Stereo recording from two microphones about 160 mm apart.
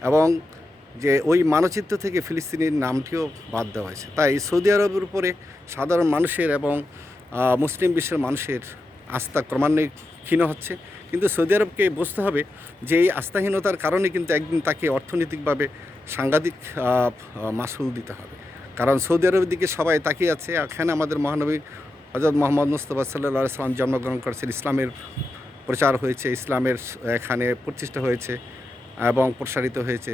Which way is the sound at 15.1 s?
15° right (ahead or behind).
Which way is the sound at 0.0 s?
20° right (ahead or behind).